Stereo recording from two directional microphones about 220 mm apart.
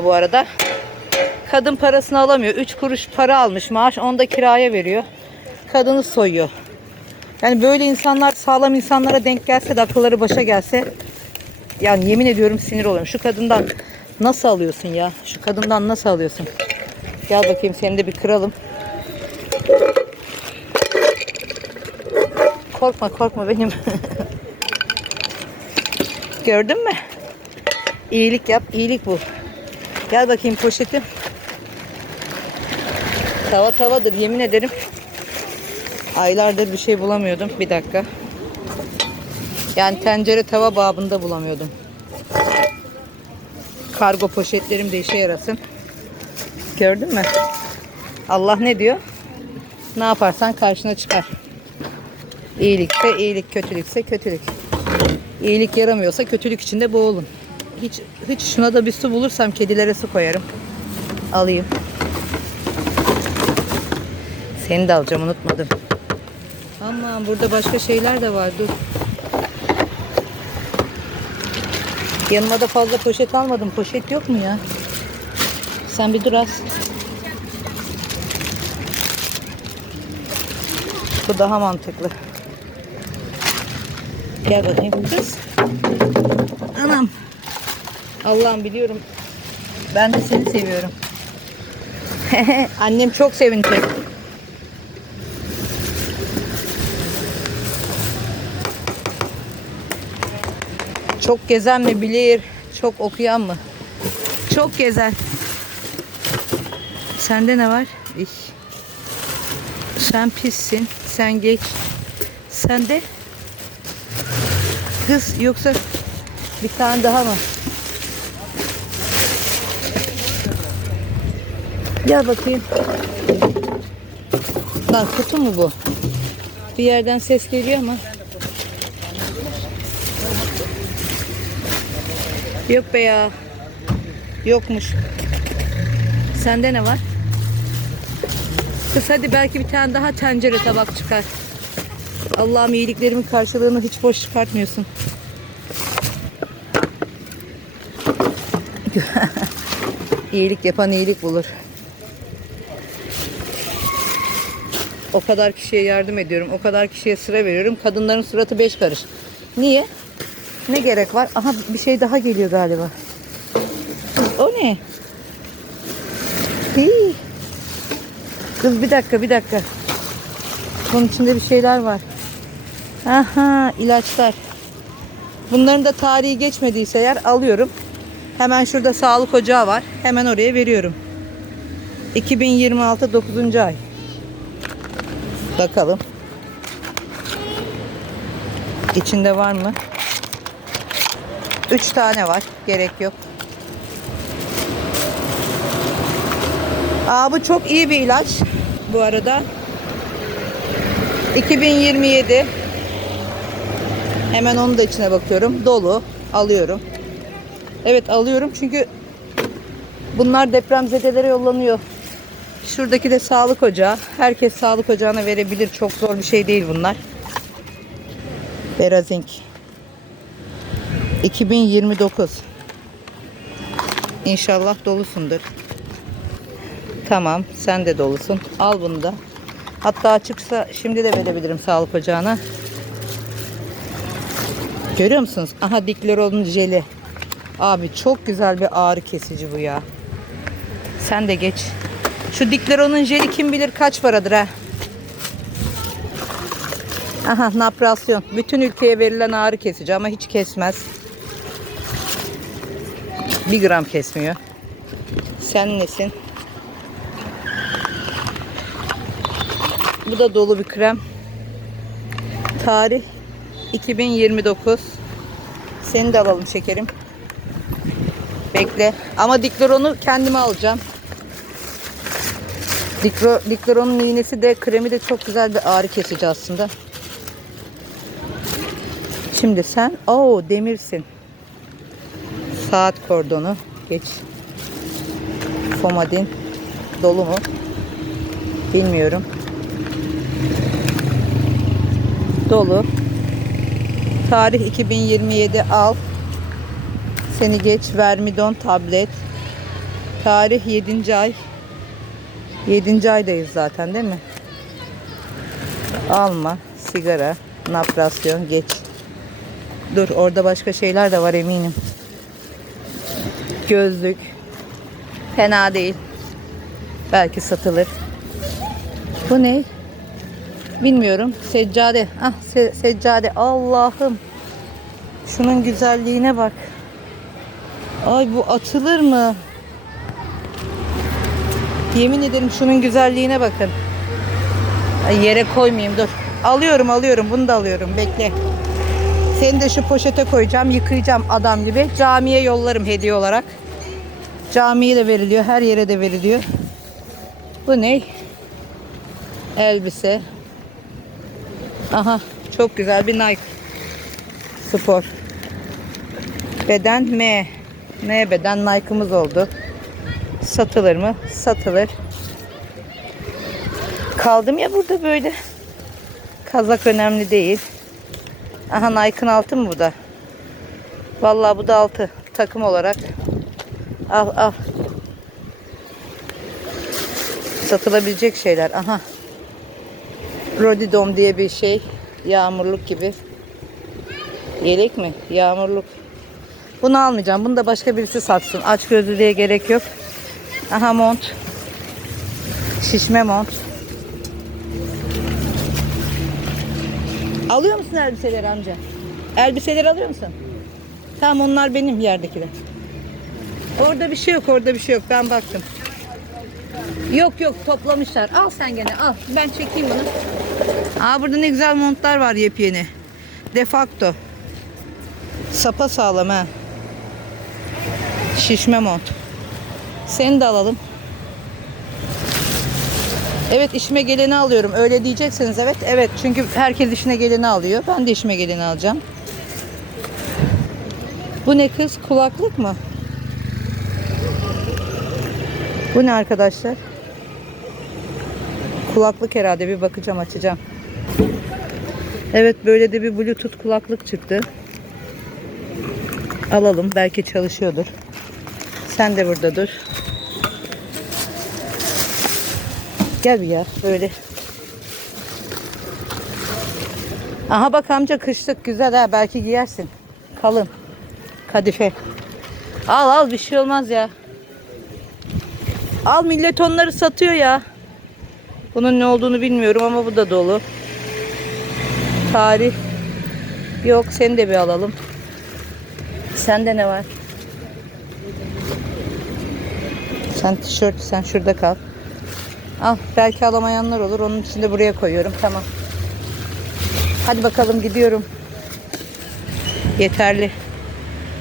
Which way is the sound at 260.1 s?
20° right (ahead or behind).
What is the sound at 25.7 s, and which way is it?
Fill, 5° left (ahead or behind).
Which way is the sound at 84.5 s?
30° right (ahead or behind).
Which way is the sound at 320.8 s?
20° right (ahead or behind).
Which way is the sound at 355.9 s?
45° left (ahead or behind).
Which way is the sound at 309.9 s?
35° right (ahead or behind).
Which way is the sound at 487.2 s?
10° right (ahead or behind).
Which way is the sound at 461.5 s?
Centre (ahead or behind).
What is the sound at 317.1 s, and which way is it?
Speech, centre (ahead or behind).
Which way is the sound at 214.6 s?
20° right (ahead or behind).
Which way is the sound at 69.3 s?
15° left (ahead or behind).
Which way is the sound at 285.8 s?
15° right (ahead or behind).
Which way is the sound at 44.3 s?
20° right (ahead or behind).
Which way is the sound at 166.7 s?
15° right (ahead or behind).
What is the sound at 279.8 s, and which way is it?
Speech, 15° right (ahead or behind).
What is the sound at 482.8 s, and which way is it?
Speech, 5° right (ahead or behind).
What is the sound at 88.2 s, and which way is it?
Speech, 30° right (ahead or behind).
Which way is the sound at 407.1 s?
45° right (ahead or behind).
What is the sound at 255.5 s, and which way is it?
Speech, 25° right (ahead or behind).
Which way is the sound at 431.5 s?
25° right (ahead or behind).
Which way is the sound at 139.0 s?
45° right (ahead or behind).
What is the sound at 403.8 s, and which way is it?
Speech, 50° right (ahead or behind).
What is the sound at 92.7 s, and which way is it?
Speech, 20° right (ahead or behind).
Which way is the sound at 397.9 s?
40° right (ahead or behind).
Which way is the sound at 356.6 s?
10° left (ahead or behind).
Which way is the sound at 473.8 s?
10° right (ahead or behind).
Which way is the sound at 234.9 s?
15° right (ahead or behind).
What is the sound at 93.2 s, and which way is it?
Speech, centre (ahead or behind).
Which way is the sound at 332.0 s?
25° right (ahead or behind).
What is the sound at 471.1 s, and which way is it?
Vehicle, 35° left (ahead or behind).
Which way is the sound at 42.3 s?
15° right (ahead or behind).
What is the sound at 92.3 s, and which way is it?
Speech, 10° right (ahead or behind).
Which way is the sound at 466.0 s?
10° right (ahead or behind).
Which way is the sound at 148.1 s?
5° right (ahead or behind).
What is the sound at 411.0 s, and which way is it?
Speech, 45° right (ahead or behind).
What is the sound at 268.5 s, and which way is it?
Speech, 5° right (ahead or behind).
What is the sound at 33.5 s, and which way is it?
Speech, 30° left (ahead or behind).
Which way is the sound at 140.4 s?
50° right (ahead or behind).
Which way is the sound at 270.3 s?
20° right (ahead or behind).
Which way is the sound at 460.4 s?
15° right (ahead or behind).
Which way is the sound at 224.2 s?
40° right (ahead or behind).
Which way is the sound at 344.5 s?
15° right (ahead or behind).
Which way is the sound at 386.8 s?
5° right (ahead or behind).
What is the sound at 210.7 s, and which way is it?
Speech, 10° left (ahead or behind).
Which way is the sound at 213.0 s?
15° right (ahead or behind).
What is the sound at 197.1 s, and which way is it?
Speech, 10° right (ahead or behind).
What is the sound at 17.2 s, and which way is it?
Cutlery, 10° right (ahead or behind).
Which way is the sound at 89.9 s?
15° right (ahead or behind).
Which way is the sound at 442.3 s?
10° left (ahead or behind).